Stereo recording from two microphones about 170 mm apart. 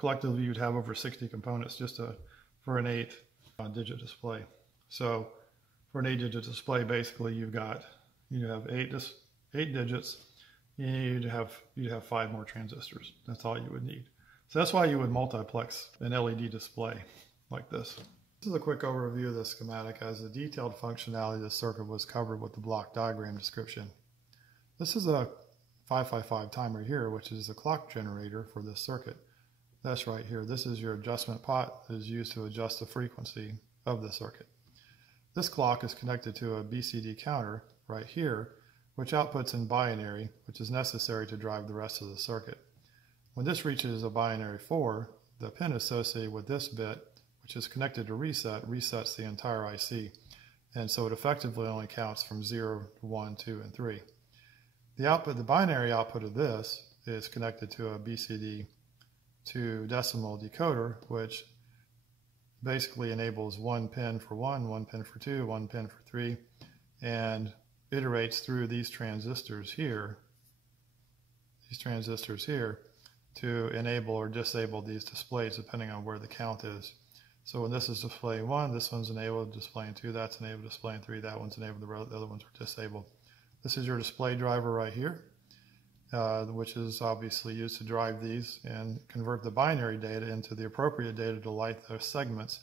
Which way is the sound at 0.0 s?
Centre (ahead or behind).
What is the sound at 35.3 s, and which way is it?
Speech, 25° right (ahead or behind).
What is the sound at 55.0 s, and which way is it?
Speech, 20° right (ahead or behind).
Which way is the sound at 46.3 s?
25° right (ahead or behind).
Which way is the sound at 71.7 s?
25° right (ahead or behind).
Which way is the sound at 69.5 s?
10° right (ahead or behind).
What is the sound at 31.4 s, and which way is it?
Speech, 5° right (ahead or behind).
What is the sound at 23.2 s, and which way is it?
Speech, 15° right (ahead or behind).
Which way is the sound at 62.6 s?
20° right (ahead or behind).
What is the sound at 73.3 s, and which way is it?
Speech, 10° right (ahead or behind).